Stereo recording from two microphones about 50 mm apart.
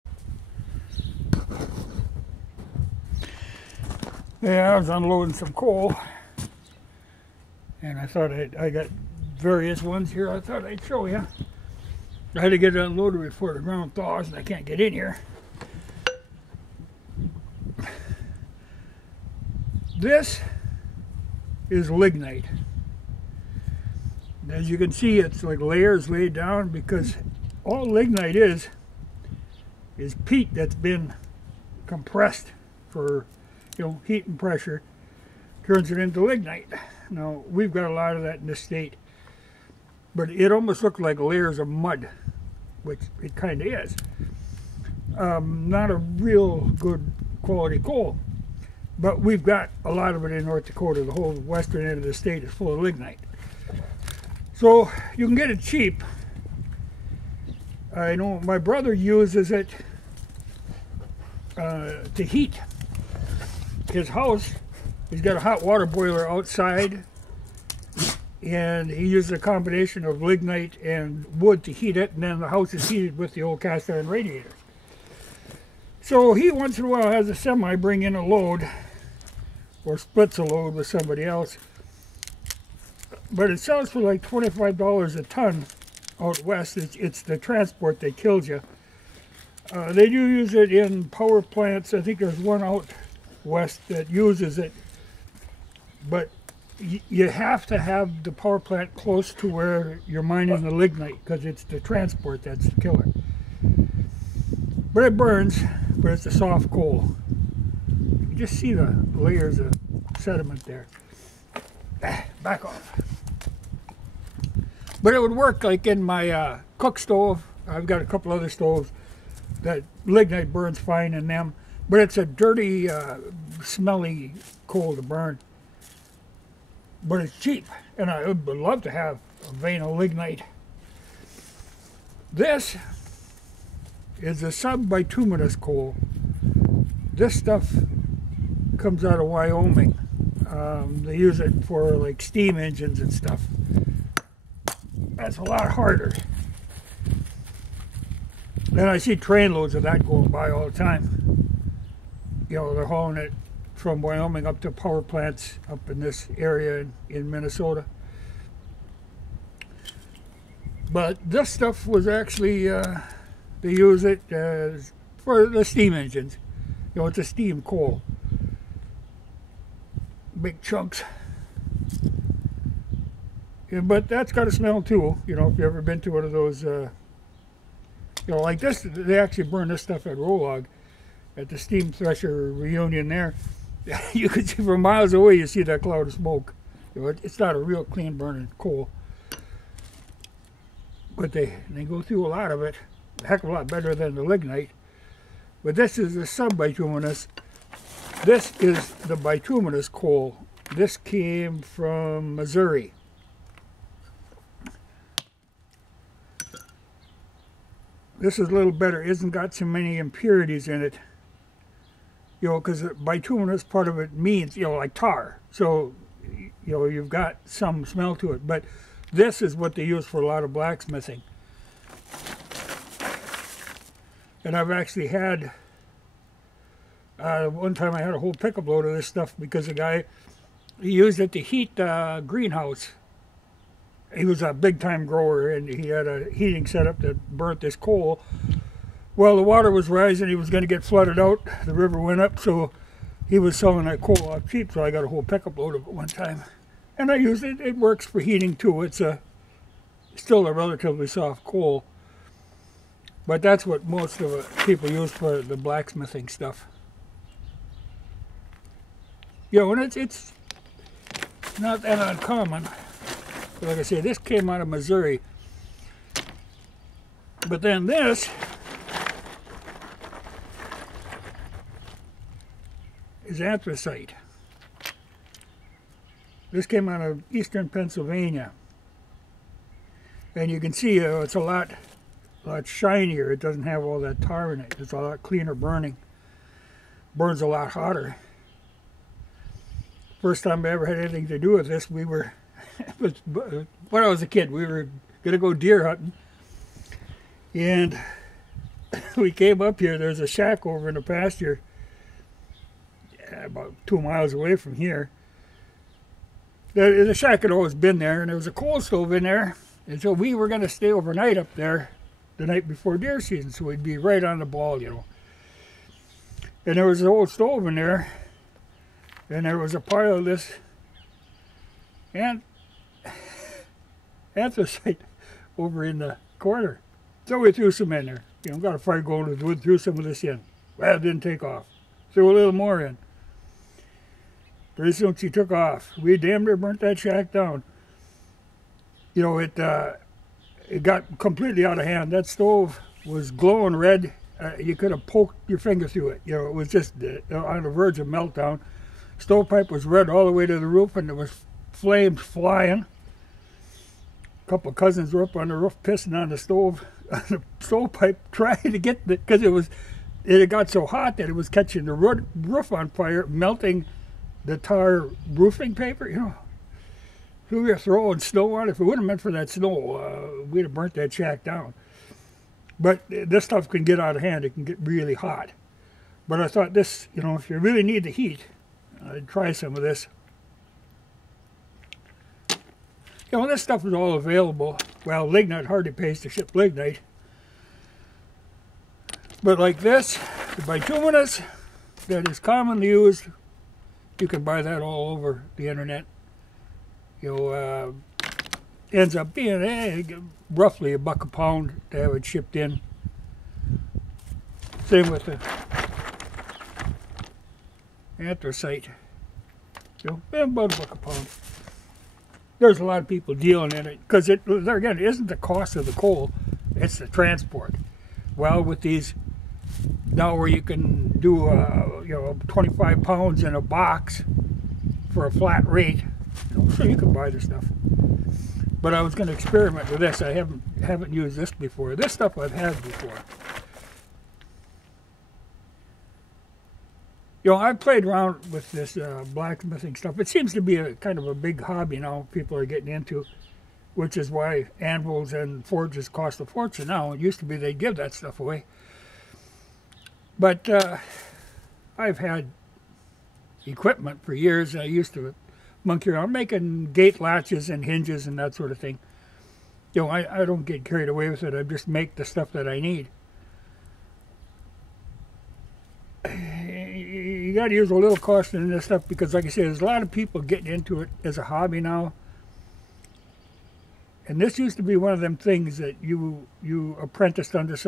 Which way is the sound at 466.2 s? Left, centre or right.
Centre.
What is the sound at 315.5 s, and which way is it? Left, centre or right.
Train, centre.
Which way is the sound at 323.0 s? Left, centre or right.
Centre.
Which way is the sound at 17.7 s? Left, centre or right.
Centre.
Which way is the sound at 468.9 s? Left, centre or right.
Centre.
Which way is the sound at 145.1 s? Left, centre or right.
Centre.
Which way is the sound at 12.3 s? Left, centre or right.
Centre.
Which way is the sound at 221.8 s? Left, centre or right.
Centre.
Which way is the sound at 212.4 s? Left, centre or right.
Centre.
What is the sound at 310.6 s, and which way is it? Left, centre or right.
Speech, centre.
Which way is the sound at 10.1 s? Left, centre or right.
Centre.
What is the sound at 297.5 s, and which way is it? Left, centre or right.
Speech, centre.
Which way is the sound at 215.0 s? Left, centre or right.
Centre.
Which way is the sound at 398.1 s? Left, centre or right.
Centre.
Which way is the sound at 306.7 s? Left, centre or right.
Centre.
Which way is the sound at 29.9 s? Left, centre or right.
Centre.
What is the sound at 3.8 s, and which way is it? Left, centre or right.
Horse, left.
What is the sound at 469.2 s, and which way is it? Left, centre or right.
Speech, centre.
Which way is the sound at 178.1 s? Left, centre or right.
Centre.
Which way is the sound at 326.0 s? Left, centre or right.
Centre.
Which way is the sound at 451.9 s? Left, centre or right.
Centre.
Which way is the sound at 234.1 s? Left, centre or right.
Centre.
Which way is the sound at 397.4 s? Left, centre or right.
Centre.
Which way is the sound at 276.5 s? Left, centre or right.
Centre.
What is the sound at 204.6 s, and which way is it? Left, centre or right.
Tick-tock, centre.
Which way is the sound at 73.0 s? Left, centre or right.
Centre.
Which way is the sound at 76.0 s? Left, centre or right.
Centre.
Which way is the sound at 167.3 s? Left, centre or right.
Centre.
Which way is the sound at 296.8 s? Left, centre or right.
Centre.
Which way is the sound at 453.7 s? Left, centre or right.
Centre.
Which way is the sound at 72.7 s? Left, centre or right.
Left.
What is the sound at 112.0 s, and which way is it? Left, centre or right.
Speech, centre.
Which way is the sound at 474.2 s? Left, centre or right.
Centre.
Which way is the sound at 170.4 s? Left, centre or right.
Centre.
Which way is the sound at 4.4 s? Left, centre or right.
Left.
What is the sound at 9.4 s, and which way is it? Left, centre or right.
Speech, centre.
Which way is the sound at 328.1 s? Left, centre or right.
Centre.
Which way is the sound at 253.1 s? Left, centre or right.
Centre.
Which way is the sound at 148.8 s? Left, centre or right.
Centre.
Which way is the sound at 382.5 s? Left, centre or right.
Centre.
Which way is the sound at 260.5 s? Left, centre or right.
Centre.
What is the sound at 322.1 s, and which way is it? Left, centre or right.
Speech, centre.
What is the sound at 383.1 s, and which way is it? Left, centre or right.
Speech, centre.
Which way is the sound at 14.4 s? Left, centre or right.
Centre.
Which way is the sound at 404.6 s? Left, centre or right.
Centre.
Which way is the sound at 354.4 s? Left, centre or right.
Centre.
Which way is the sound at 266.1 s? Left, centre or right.
Centre.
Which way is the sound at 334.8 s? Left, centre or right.
Centre.